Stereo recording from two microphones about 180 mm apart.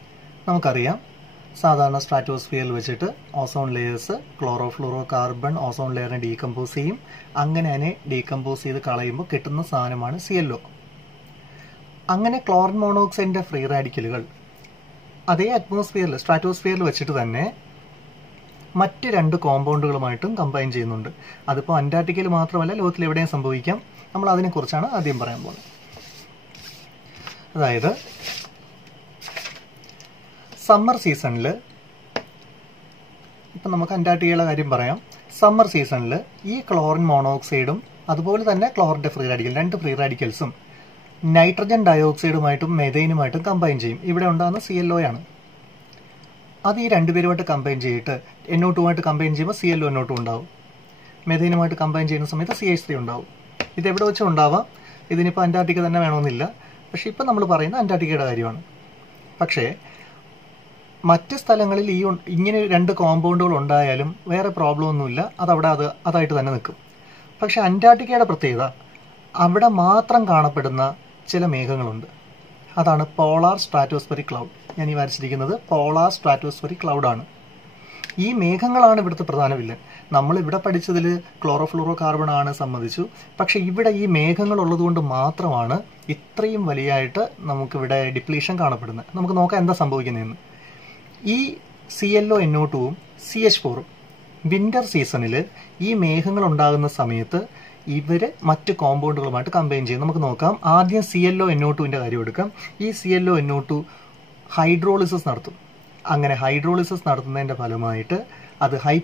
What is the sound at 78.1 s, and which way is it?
Speech, 15° right (ahead or behind).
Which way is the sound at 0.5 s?
20° right (ahead or behind).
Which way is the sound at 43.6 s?
15° right (ahead or behind).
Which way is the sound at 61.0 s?
15° right (ahead or behind).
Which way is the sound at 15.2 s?
15° right (ahead or behind).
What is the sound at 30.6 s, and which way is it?
Speech, 15° right (ahead or behind).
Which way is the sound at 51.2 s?
15° right (ahead or behind).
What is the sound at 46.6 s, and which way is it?
Speech, 15° right (ahead or behind).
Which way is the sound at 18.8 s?
10° right (ahead or behind).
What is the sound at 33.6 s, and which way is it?
Speech, 20° right (ahead or behind).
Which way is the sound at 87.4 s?
10° right (ahead or behind).